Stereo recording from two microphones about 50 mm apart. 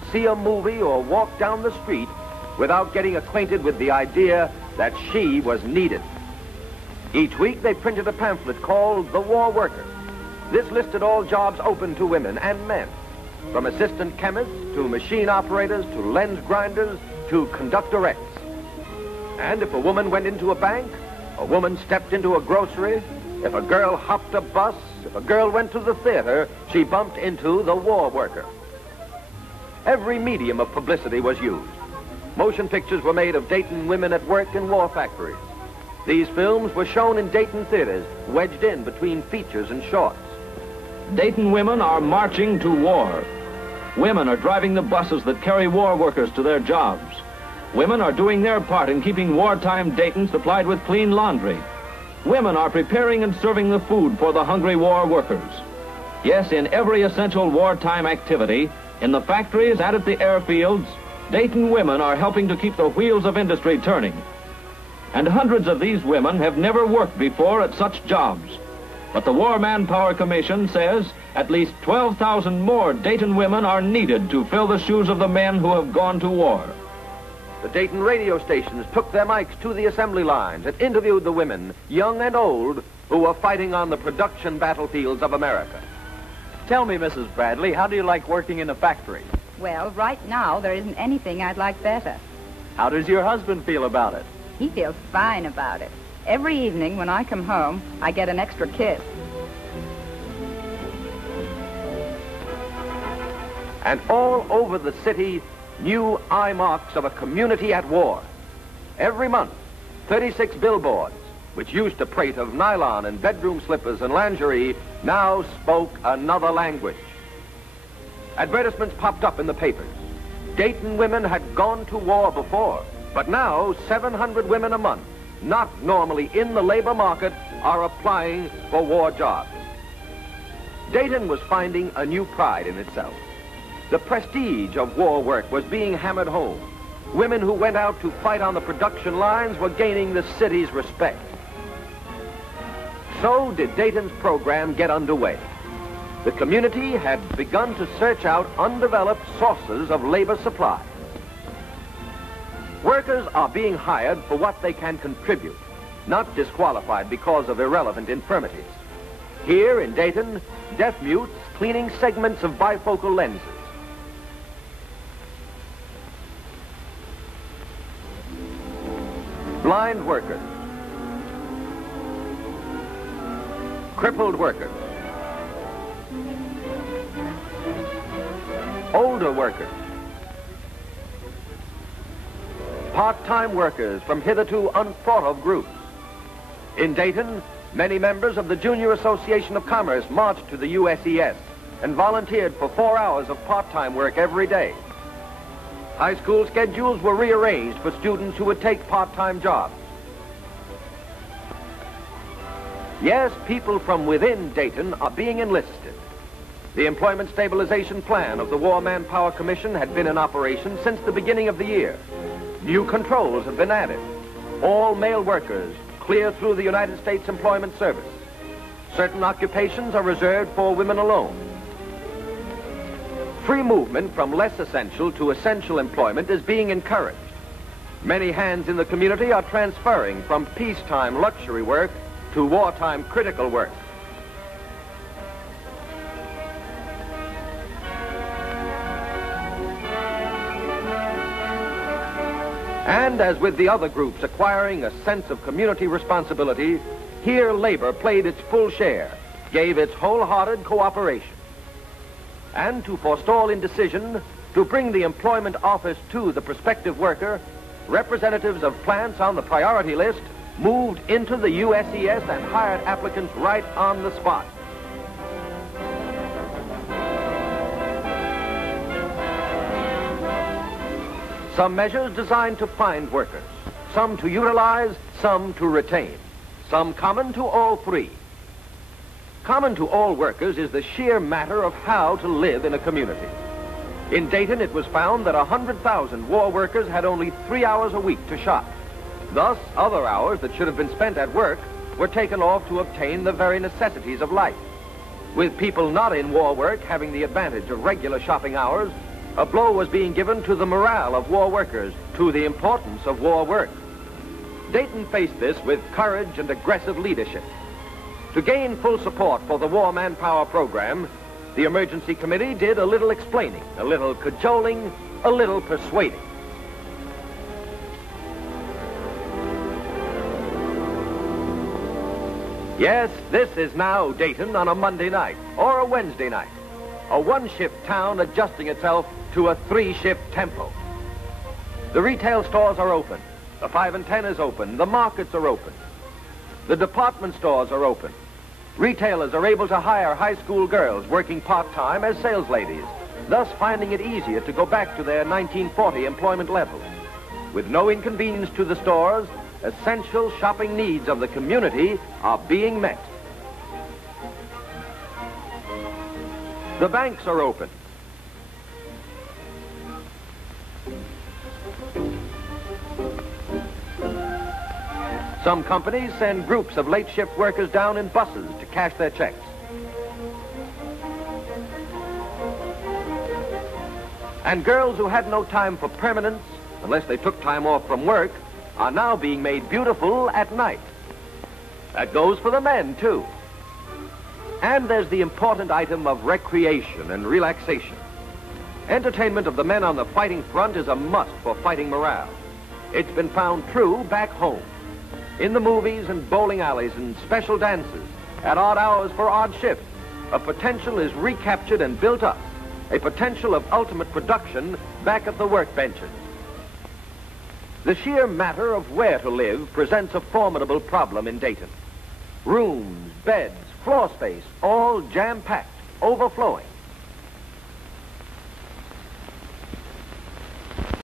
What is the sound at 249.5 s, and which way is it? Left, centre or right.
Speech, right.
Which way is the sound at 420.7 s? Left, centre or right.
Right.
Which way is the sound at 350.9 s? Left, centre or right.
Right.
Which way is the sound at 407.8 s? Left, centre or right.
Right.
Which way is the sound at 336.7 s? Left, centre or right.
Right.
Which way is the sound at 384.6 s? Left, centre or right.
Right.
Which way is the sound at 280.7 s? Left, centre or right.
Right.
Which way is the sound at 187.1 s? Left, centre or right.
Right.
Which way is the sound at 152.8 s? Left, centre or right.
Right.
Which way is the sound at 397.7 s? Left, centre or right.
Right.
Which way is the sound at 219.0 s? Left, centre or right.
Right.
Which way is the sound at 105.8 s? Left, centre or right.
Right.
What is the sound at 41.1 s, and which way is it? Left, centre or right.
A man's voice, right.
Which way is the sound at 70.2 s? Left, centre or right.
Right.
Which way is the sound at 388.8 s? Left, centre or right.
Right.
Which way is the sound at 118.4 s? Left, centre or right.
Right.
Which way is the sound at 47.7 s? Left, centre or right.
Right.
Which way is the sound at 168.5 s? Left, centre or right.
Right.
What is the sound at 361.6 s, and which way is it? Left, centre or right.
Music, right.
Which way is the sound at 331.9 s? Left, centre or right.
Right.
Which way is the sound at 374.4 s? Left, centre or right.
Right.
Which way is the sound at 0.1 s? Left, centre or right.
Right.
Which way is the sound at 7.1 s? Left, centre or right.
Right.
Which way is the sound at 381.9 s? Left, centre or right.
Right.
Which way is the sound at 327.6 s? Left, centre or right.
Right.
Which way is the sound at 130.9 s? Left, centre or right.
Right.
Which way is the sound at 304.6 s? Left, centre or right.
Right.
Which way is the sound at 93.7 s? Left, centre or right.
Right.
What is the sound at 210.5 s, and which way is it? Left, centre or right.
Speech, right.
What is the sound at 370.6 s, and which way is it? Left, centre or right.
Music, right.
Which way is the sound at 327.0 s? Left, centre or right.
Right.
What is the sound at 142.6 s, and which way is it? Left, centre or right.
Speech, right.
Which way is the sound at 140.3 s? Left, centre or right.
Right.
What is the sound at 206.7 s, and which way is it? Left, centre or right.
A man's voice, right.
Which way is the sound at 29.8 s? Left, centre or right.
Right.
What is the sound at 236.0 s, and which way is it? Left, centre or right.
Music, right.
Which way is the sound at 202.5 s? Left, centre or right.
Right.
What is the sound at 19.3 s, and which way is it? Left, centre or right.
A man's voice, right.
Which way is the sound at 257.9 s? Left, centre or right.
Right.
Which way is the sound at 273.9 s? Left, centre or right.
Right.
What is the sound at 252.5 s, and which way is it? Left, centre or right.
Speech, right.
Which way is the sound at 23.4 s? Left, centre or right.
Right.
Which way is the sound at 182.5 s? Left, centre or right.
Right.